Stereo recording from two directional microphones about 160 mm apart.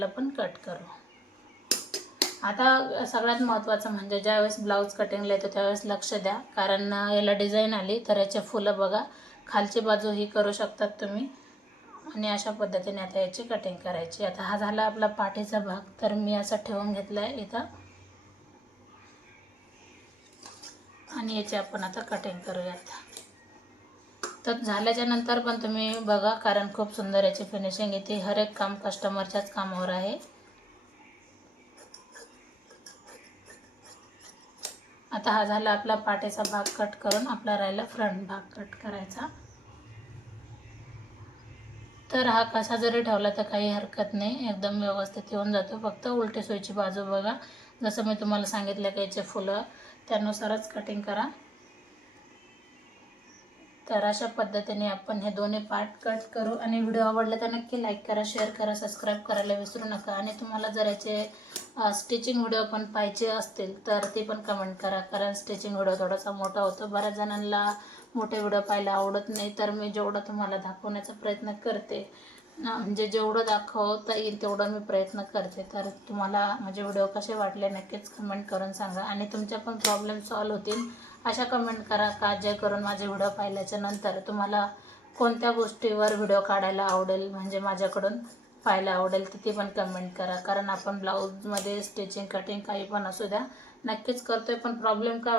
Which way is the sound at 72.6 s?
15° left (ahead or behind).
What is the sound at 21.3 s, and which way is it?
A woman's voice, 10° right (ahead or behind).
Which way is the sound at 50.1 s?
5° right (ahead or behind).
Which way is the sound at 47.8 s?
Centre (ahead or behind).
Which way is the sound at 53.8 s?
10° left (ahead or behind).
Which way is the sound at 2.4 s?
20° left (ahead or behind).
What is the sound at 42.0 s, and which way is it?
A woman's voice, centre (ahead or behind).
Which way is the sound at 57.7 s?
30° left (ahead or behind).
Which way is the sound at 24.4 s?
5° left (ahead or behind).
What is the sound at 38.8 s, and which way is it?
A woman's voice, 10° right (ahead or behind).